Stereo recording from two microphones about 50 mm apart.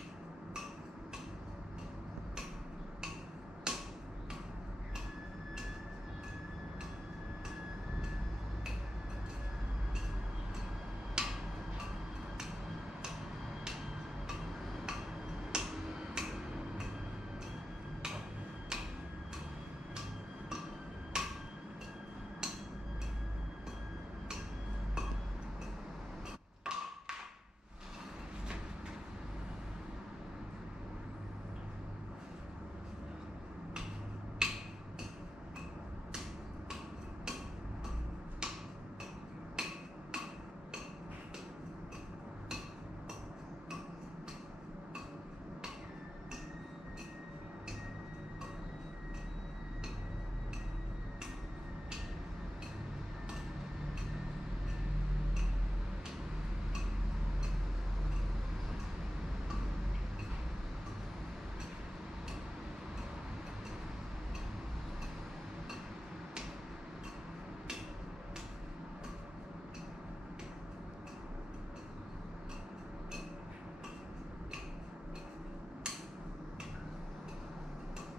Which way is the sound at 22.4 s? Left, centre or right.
Centre.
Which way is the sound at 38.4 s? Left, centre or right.
Centre.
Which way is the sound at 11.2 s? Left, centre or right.
Centre.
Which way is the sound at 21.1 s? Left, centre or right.
Centre.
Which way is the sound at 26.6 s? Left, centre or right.
Centre.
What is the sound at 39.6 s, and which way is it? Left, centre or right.
Hammer, centre.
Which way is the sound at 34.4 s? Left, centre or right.
Centre.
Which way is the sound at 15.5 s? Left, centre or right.
Centre.